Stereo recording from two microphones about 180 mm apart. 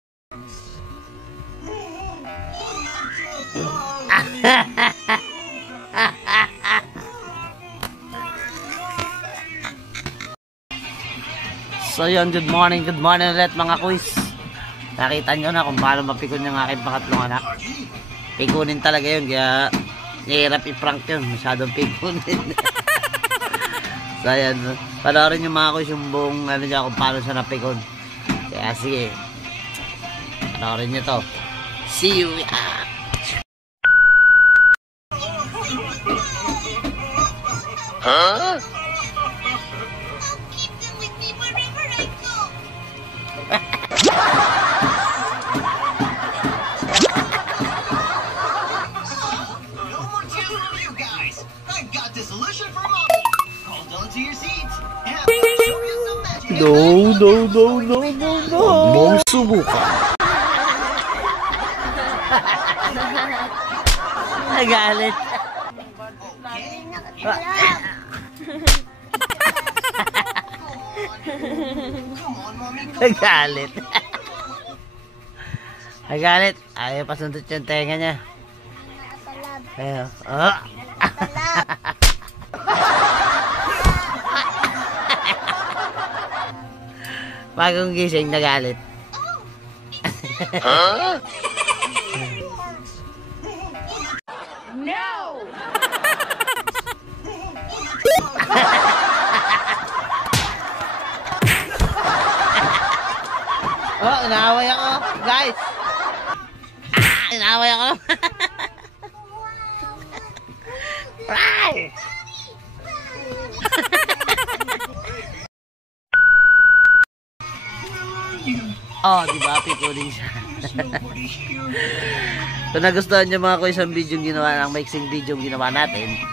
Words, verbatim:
So yun, good morning, good morning ulit mga quiz. Nakita nyo na kung paano mapikon yung aking pangatlong anak. Pikunin talaga yun, kaya nahirap i-prank yun, masyadong pikunin. So yan, panoorin nyo mga quiz yung buong ano niya kung paano siya napikon. Kaya sige, panoorin nyo to. See you! Huh? No, no, no, no, no, no. Huwag mong subukan. Nagalit. Nagalit. Nagalit. Ayaw pasundot yung tenga niya. Ayaw. Oh. Bagong gising, nagalit. Huh? No! Oh, inaaway ako, guys. Ah, inaaway ako. Oh, di ba? Pikunin siya. Kung nagustuhan nyo mga ko isang video ginawa, ang mixing video ginawa natin,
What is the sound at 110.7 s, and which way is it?
Music, 5° right (ahead or behind).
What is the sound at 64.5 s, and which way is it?
Speech, 10° right (ahead or behind).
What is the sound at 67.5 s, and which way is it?
Speech, 20° right (ahead or behind).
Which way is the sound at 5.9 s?
5° right (ahead or behind).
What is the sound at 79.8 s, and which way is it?
Speech, 5° right (ahead or behind).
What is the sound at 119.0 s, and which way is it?
Speech, centre (ahead or behind).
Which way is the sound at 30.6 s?
Centre (ahead or behind).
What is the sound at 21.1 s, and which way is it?
Speech, centre (ahead or behind).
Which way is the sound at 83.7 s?
Centre (ahead or behind).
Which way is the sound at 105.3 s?
5° right (ahead or behind).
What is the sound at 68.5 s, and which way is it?
Music, 10° right (ahead or behind).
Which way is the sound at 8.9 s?
5° left (ahead or behind).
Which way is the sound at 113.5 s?
Centre (ahead or behind).